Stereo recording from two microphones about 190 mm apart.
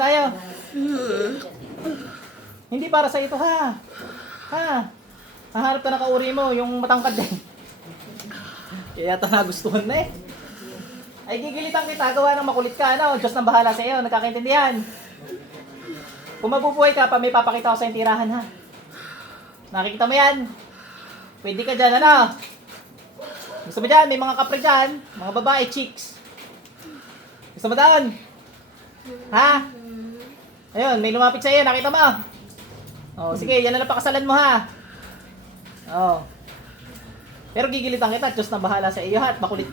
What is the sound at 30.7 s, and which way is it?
A woman's voice, 20° right (ahead or behind).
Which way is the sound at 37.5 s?
20° right (ahead or behind).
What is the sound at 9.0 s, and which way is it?
A woman's voice, 25° right (ahead or behind).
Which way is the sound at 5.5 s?
20° right (ahead or behind).